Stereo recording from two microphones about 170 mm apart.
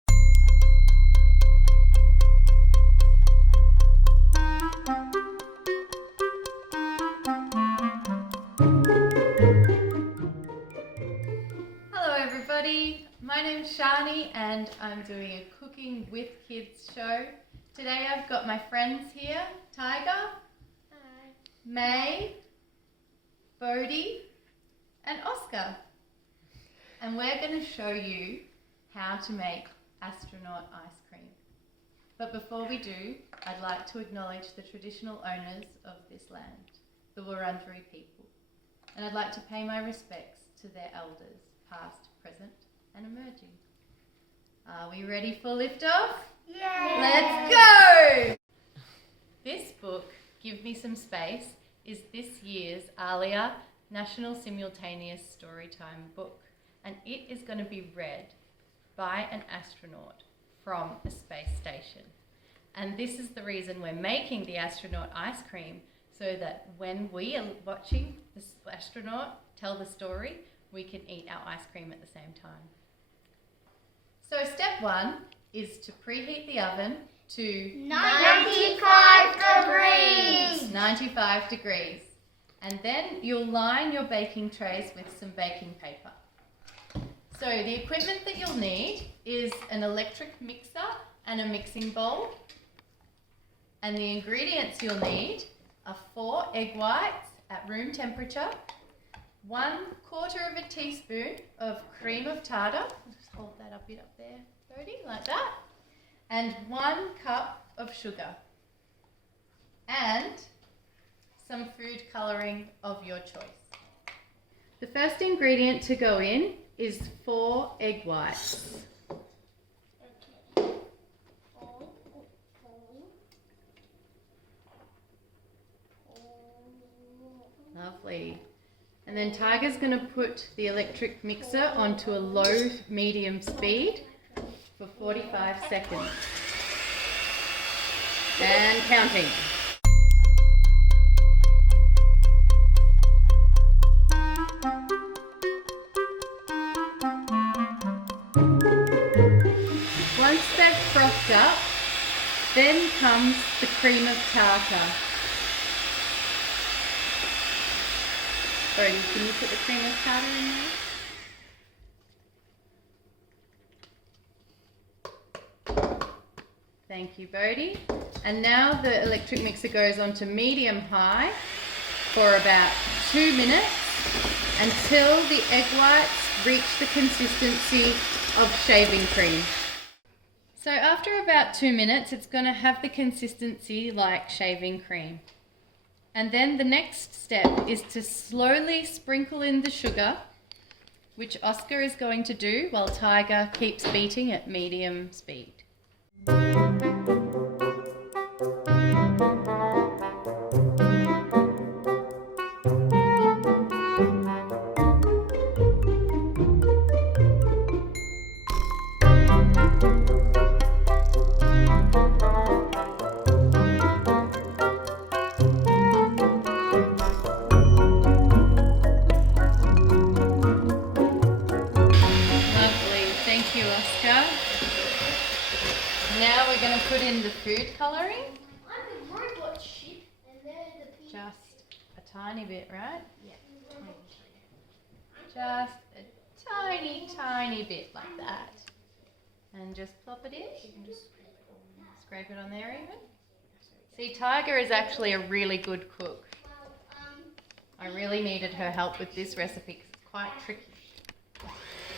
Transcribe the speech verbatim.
My name's Shani and I'm doing a Cooking with Kids show. Today I've got my friends here, Tiger, hi, May, Bodhi and Oscar. And we're going to show you how to make astronaut ice cream. But before we do, I'd like to acknowledge the traditional owners of this land, the Wurundjeri people. And I'd like to pay my respects to their elders, past, present and emerging. Are we ready for liftoff? Yeah! Let's go! This book, Give Me Some Space, is this year's ALIA National Simultaneous Storytime book, and it is going to be read by an astronaut from a space station. And this is the reason we're making the astronaut ice cream, so that when we are watching the astronaut tell the story, we can eat our ice cream at the same time. So step one is to preheat the oven to ninety-five degrees. ninety-five degrees. And then you'll line your baking trays with some baking paper. So the equipment that you'll need is an electric mixer and a mixing bowl. And the ingredients you'll need are four egg whites at room temperature, one quarter of a teaspoon of cream of tartar. Just hold that up a bit up there, Bodhi, like that. And one cup of sugar. And some food colouring of your choice. The first ingredient to go in is four egg whites. Okay. Four, four. Lovely. And then Tiger's going to put the electric mixer onto a low medium speed for forty-five seconds. And counting. Once they've frothed up, then comes the cream of tartar. Bodhi, can you put the cream of tartar in there? Thank you, Bodhi. And now the electric mixer goes on to medium-high for about two minutes until the egg whites reach the consistency of shaving cream. So after about two minutes, it's going to have the consistency like shaving cream. And then the next step is to slowly sprinkle in the sugar, which Oscar is going to do while Tiger keeps beating at medium speed. Now we're going to put in the food colouring. Just a tiny bit, right? Yeah. Just a tiny, tiny bit like that. And just plop it in. You can just scrape it on there even. See, Tiger is actually a really good cook. I really needed her help with this recipe because it's quite tricky.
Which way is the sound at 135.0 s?
65° right (ahead or behind).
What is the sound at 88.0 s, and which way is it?
Child singing, 15° left (ahead or behind).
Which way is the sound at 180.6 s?
75° left (ahead or behind).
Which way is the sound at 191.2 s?
65° left (ahead or behind).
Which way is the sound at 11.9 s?
20° left (ahead or behind).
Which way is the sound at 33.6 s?
15° left (ahead or behind).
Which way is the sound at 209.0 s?
Centre (ahead or behind).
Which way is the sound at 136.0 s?
10° left (ahead or behind).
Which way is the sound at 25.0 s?
20° left (ahead or behind).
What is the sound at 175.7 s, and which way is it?
Speech, 60° right (ahead or behind).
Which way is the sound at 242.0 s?
Centre (ahead or behind).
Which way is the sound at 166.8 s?
70° right (ahead or behind).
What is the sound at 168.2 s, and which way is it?
A woman's voice, 80° right.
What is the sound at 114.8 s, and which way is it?
A woman's voice, 70° right (ahead or behind).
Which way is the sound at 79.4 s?
10° right (ahead or behind).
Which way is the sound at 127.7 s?
65° right (ahead or behind).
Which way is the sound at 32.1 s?
20° left (ahead or behind).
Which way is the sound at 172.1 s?
65° right (ahead or behind).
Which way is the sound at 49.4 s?
Centre (ahead or behind).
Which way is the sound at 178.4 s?
65° right (ahead or behind).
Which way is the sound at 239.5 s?
Centre (ahead or behind).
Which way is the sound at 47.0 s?
15° left (ahead or behind).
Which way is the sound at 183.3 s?
75° left (ahead or behind).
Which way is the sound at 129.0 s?
60° right (ahead or behind).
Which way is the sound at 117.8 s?
70° right (ahead or behind).